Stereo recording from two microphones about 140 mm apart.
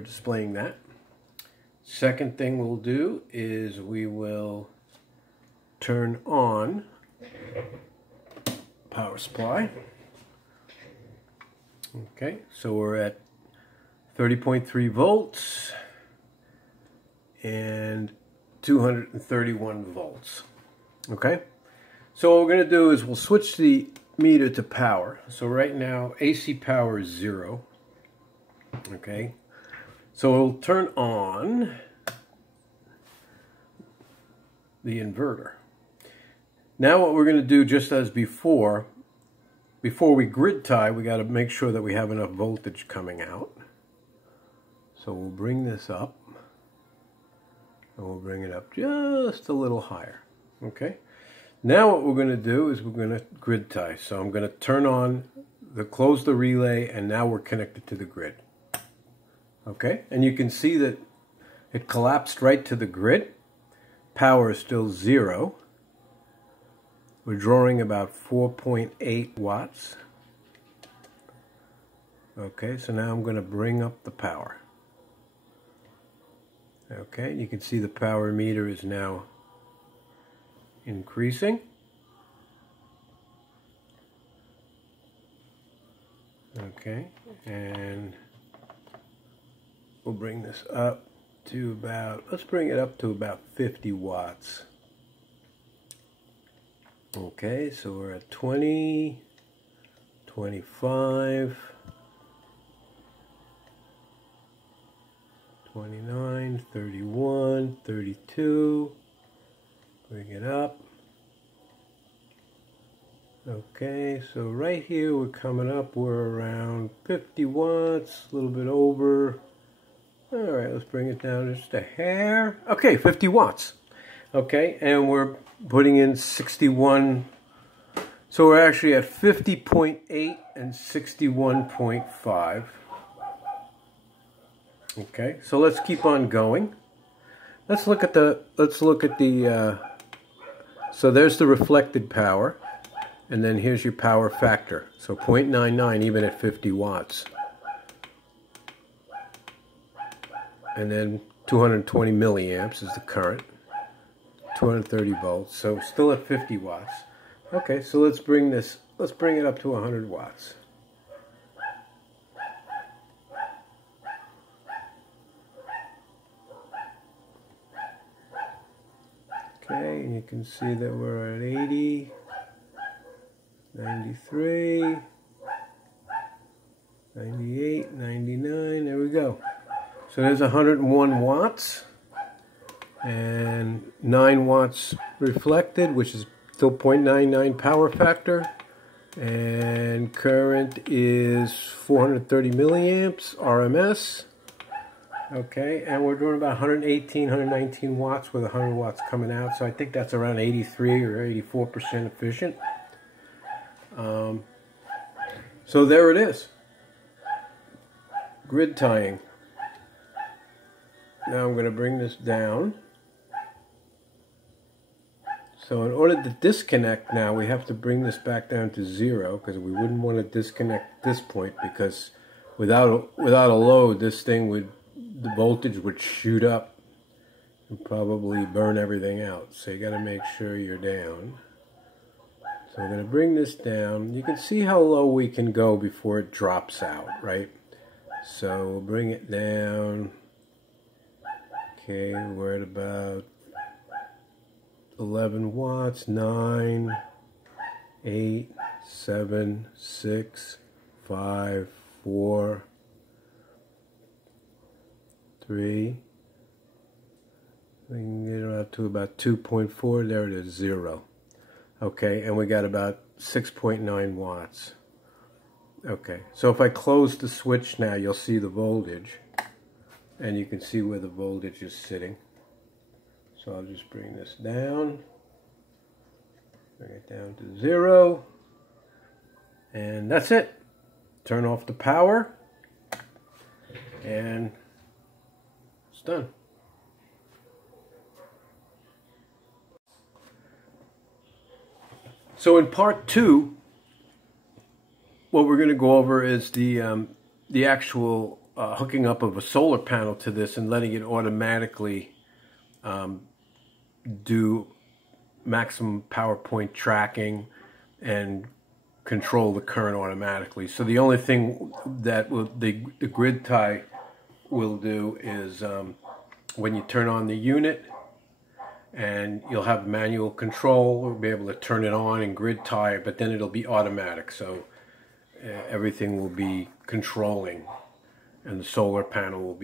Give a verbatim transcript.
displaying that. Second thing we'll do is we will turn on power supply. Okay, so we're at thirty point three volts and two hundred thirty-one volts. Okay, so what we're going to do is we'll switch the meter to power. So right now A C power is zero. Okay, so we'll turn on the inverter. Now what we're going to do, just as before, before we grid tie, we got to make sure that we have enough voltage coming out. So we'll bring this up, and we'll bring it up just a little higher. Okay. Now what we're going to do is we're going to grid tie. So I'm going to turn on the close the relay, and now we're connected to the grid. Okay, and you can see that it collapsed right to the grid. Power is still zero. We're drawing about four point eight watts. Okay, so now I'm going to bring up the power. Okay, you can see the power meter is now increasing. Okay, and we'll bring this up to about, let's bring it up to about fifty watts. Okay, so we're at twenty, twenty-five, twenty-nine, thirty-one, thirty-two, bring it up. Okay, so right here we're coming up, we're around fifty watts, a little bit over. Alright, let's bring it down just a hair. Okay, fifty watts. Okay, and we're putting in sixty-one, so we're actually at fifty point eight and sixty-one point five. Okay, so let's keep on going. Let's look at the, let's look at the, uh, so there's the reflected power, and then here's your power factor. So zero point nine nine even at fifty watts. And then two hundred twenty milliamps is the current. two hundred thirty volts, so still at fifty watts. Okay, so let's bring this, let's bring it up to one hundred watts. Okay, and you can see that we're at eighty, ninety-three, ninety-eight, ninety-nine, there we go. So there's one hundred one watts and nine watts reflected, which is still zero point nine nine power factor. And current is four hundred thirty milliamps R M S. Okay, and we're doing about one eighteen, one nineteen watts with one hundred watts coming out. So I think that's around eighty-three or eighty-four percent efficient. Um, so there it is. Grid tying. Now I'm going to bring this down. So in order to disconnect now, we have to bring this back down to zero, because we wouldn't want to disconnect this point, because without a, without a load, this thing would, the voltage would shoot up and probably burn everything out. So you got to make sure you're down. So I'm going to bring this down. You can see how low we can go before it drops out, right? So we'll bring it down. Okay, we're at about eleven watts, nine, eight, seven, six, five, four, three. We can get it up to about two point four. There it is, zero. Okay, and we got about six point nine watts. Okay, so if I close the switch now, you'll see the voltage, and you can see where the voltage is sitting. So I'll just bring this down, bring it down to zero, and that's it. Turn off the power, and it's done. So in part two, what we're going to go over is the um, the actual uh, hooking up of a solar panel to this and letting it automatically um, do maximum power point tracking and control the current automatically. So the only thing that will, the, the grid tie will do is um, when you turn on the unit, and you'll have manual control, we'll be able to turn it on and grid tie it, but then it'll be automatic. So uh, everything will be controlling, and the solar panel will be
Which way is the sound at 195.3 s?
15° left (ahead or behind).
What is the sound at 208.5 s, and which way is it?
Speech, 25° left (ahead or behind).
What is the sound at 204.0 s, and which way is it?
Speech, 15° left (ahead or behind).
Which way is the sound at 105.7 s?
20° left (ahead or behind).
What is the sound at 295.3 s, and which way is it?
Speech, 10° left (ahead or behind).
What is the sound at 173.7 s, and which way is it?
Speech, 25° left (ahead or behind).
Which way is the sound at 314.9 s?
10° left (ahead or behind).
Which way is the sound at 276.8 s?
30° left (ahead or behind).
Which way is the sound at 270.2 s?
30° left (ahead or behind).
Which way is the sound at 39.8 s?
15° left (ahead or behind).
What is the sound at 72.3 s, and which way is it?
Speech, 20° left (ahead or behind).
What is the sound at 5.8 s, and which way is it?
Speech, 15° left (ahead or behind).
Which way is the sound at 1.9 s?
5° left (ahead or behind).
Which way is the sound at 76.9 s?
20° left (ahead or behind).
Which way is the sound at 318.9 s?
10° left (ahead or behind).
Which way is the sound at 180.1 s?
15° left (ahead or behind).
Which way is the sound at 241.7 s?
30° left (ahead or behind).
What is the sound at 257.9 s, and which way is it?
Speech, 30° left (ahead or behind).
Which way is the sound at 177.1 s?
25° left (ahead or behind).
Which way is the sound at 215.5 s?
30° left (ahead or behind).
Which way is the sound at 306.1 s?
10° left (ahead or behind).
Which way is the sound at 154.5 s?
30° left (ahead or behind).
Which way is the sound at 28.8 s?
10° left (ahead or behind).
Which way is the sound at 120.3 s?
20° left (ahead or behind).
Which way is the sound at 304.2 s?
10° left (ahead or behind).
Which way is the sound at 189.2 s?
30° left (ahead or behind).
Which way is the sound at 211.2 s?
30° left (ahead or behind).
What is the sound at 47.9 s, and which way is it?
Speech, 25° left (ahead or behind).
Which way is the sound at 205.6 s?
25° left (ahead or behind).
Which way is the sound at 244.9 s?
30° left (ahead or behind).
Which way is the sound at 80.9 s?
15° left (ahead or behind).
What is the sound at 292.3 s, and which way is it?
Speech, 5° left (ahead or behind).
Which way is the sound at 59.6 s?
20° left (ahead or behind).